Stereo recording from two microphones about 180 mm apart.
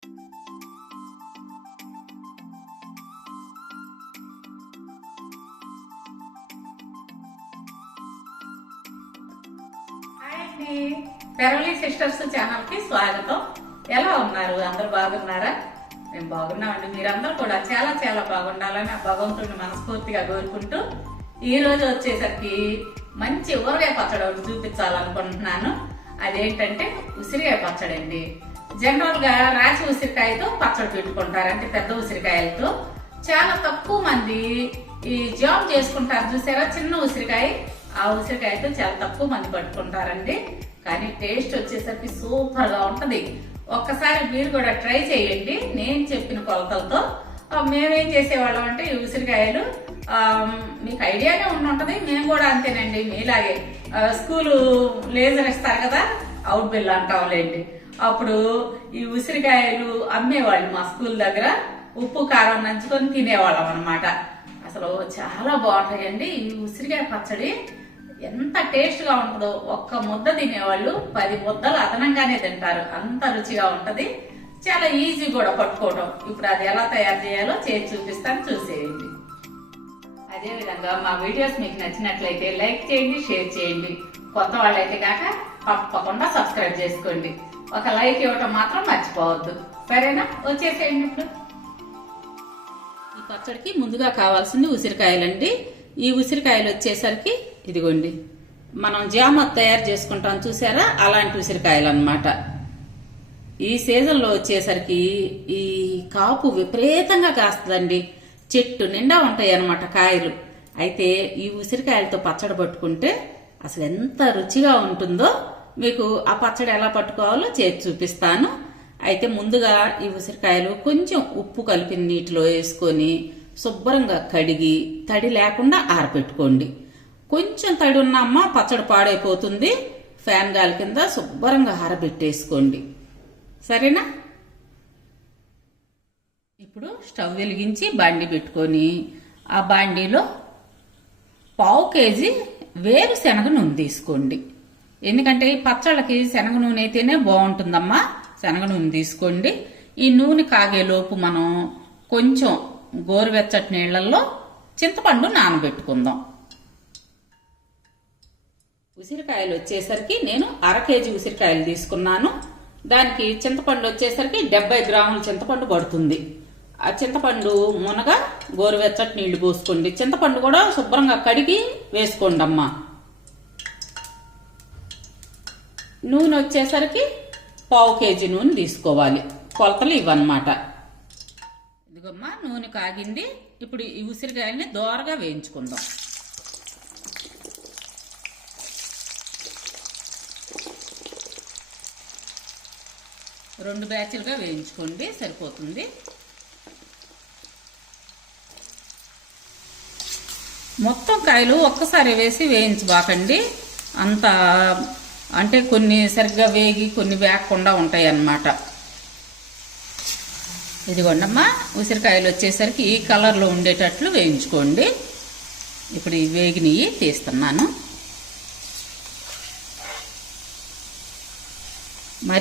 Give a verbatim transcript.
Peravali sisters channel కి స్వాగతం. ఎలా ఉన్నారు? అందరు బాగున్నారా? మేము బాగున్నామండి. మీరందరూ కూడా చాలా చాలా బాగుండాలని ఆ భగవంతుడిని మనస్ఫూర్తిగా కోరుకుంటూ ఈ రోజు వచ్చేసరికి మంచి ఊరగాయ పచ్చడి ఒకటి చూపించాలనుకుంటున్నాను. అదేంటంటే ఉసిరికాయ పచ్చడి అండి. జనరల్ గా రాసి ఉసిరికాయతో పచ్చడి పెట్టుకుంటారు, అంటే పెద్ద ఉసిరికాయలతో. చాలా తక్కువ మంది ఈ జామ్ చేసుకుంటారు, చూసారా? చిన్న ఉసిరికాయ, ఆ ఉసిరికాయతో చాలా తక్కువ మంది పట్టుకుంటారండి. కానీ టేస్ట్ వచ్చేసరికి సూపర్ గా ఉంటది. ఒక్కసారి మీరు కూడా ట్రై చేయండి నేను చెప్పిన కొలతలతో. మేమేం చేసేవాళ్ళం అంటే ఈ ఉసిరికాయలు మీకు ఐడియానే ఉంటుంటది, మేము కూడా అంతేనండి మీలాగే. స్కూలు లేజర్ ఇస్తారు కదా, అవుట్ బిల్ అంటాంలేండి. అప్పుడు ఈ ఉసిరికాయలు అమ్మేవాళ్ళు మా స్కూల్ దగ్గర. ఉప్పు కారం నంచుకొని తినేవాళ్ళం అనమాట. అసలు చాలా బాగుంటాయండి ఈ ఉసిరికాయ పచ్చడి. ఎంత టేస్ట్ గా ఉంటుందో, ఒక్క ముద్ద తినేవాళ్ళు పది ముద్దలు అదనంగానే తింటారు, అంత రుచిగా ఉంటది. చాలా ఈజీ కూడా పట్టుకోవడం. ఇప్పుడు అది ఎలా తయారు చేయాలో చేసి చూపిస్తాను, చూసేయండి. అదే విధంగా మా వీడియోస్ మీకు నచ్చినట్లయితే లైక్ చేయండి, షేర్ చేయండి. కొత్త వాళ్ళైతే కాక తప్పకుండా సబ్స్క్రైబ్ చేసుకోండి. ఒక లైక్ ఇవ్వటం మాత్రం మర్చిపోవద్దు, సరేనా? వచ్చేసేయండి. ఇప్పుడు ఈ పచ్చడికి ముందుగా కావాల్సింది ఉసిరికాయలండి. ఈ ఉసిరికాయలు వచ్చేసరికి ఇదిగోండి, మనం జామ తయారు చేసుకుంటాం చూసారా, అలాంటి ఉసిరికాయలు అన్నమాట. ఈ సీజన్లో వచ్చేసరికి ఈ కాపు విపరీతంగా కాస్తుందండి, చెట్టు నిండా ఉంటాయి అన్నమాట కాయలు. అయితే ఈ ఉసిరికాయలతో పచ్చడి పట్టుకుంటే అసలు ఎంత రుచిగా ఉంటుందో మీకు ఆ పచ్చడి ఎలా పట్టుకోవాలో చేసి చూపిస్తాను. అయితే ముందుగా ఈ ఉసిరికాయలు కొంచెం ఉప్పు కలిపిన నీటిలో వేసుకొని శుభ్రంగా కడిగి తడి లేకుండా ఆరపెట్టుకోండి. కొంచెం తడి ఉన్నమ్మ పచ్చడి పాడైపోతుంది. ఫ్యాన్ గాలి కింద శుభ్రంగా ఆరబెట్టేసుకోండి, సరేనా? ఇప్పుడు స్టవ్ వెలిగించి బాండి పెట్టుకొని ఆ బాండీలో పావు కేజీ వేరుశనగ నూనె తీసుకోండి. ఎందుకంటే ఈ పచ్చళ్ళకి శనగ నూనె అయితేనే బాగుంటుందమ్మా. శనగ నూనె తీసుకోండి. ఈ నూనె కాగేలోపు మనం కొంచెం గోరువెచ్చటి నీళ్లలో చింతపండు నానబెట్టుకుందాం. ఉసిరికాయలు వచ్చేసరికి నేను అర కేజీ ఉసిరికాయలు తీసుకున్నాను. దానికి చింతపండు వచ్చేసరికి డెబ్బై గ్రాముల చింతపండు పడుతుంది. ఆ చింతపండు మునగ గోరువెచ్చటి నీళ్లు పోసుకోండి. చింతపండు కూడా శుభ్రంగా కడిగి వేసుకోండి అమ్మా. నూనె వచ్చేసరికి పావు కేజీ నూనె తీసుకోవాలి. కొలతలు ఇవన్నమాట. ఇదిగమ్మా నూనె కాగింది. ఇప్పుడు ఈ ఉసిరికాయల్ని దోరగా వేయించుకుందాం. రెండు బ్యాచ్లుగా వేయించుకోండి, సరిపోతుంది. మొత్తం కాయలు ఒక్కసారి వేసి వేయించబాకండి. అంత అంటే కొన్ని సరిగ్గా వేగి కొన్ని వేగకుండా ఉంటాయి అన్నమాట. ఇదిగోండమ్మా ఉసిరికాయలు వచ్చేసరికి ఈ కలర్లో ఉండేటట్లు వేయించుకోండి. ఇప్పుడు ఈ వేగినవి తీస్తున్నాను.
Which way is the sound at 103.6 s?
40° right (ahead or behind).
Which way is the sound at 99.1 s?
40° right (ahead or behind).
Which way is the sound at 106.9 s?
45° right (ahead or behind).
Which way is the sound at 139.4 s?
55° right (ahead or behind).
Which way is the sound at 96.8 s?
45° right (ahead or behind).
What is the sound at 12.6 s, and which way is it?
Speech, centre (ahead or behind).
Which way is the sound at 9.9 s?
Centre (ahead or behind).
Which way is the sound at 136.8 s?
50° right (ahead or behind).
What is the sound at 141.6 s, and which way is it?
A woman's voice, 45° right (ahead or behind).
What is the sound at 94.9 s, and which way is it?
A woman's voice, 50° right (ahead or behind).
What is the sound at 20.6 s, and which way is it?
Speech, centre (ahead or behind).